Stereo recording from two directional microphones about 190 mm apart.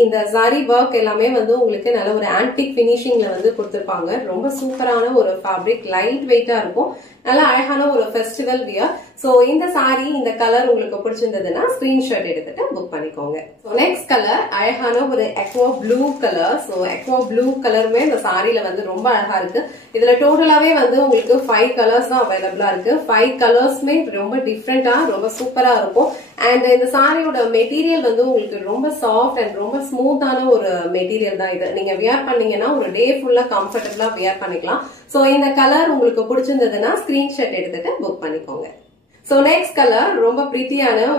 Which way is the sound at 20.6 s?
15° left (ahead or behind).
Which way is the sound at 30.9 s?
15° left (ahead or behind).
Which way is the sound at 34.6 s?
15° left (ahead or behind).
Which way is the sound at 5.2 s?
15° left (ahead or behind).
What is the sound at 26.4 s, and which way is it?
A woman's voice, 15° left (ahead or behind).